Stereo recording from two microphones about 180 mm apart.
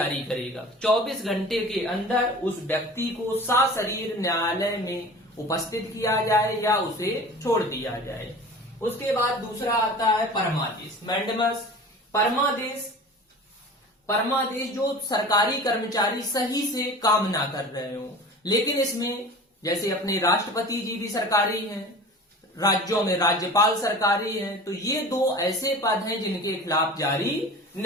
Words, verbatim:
जारी करेगा। चौबीस घंटे के अंदर उस व्यक्ति को सशरीर न्यायालय में उपस्थित किया जाए या उसे छोड़ दिया जाए। उसके बाद दूसरा आता है परमादेश, मैंडेमस। परमादेश परमादेश जो सरकारी कर्मचारी सही से काम ना कर रहे हो, लेकिन इसमें जैसे अपने राष्ट्रपति जी भी सरकारी हैं, राज्यों में राज्यपाल सरकारी हैं, तो ये दो ऐसे पद हैं जिनके खिलाफ जारी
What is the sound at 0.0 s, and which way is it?
Speech, 5° left (ahead or behind).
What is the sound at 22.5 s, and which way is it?
A woman's voice, 20° left (ahead or behind).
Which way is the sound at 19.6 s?
20° left (ahead or behind).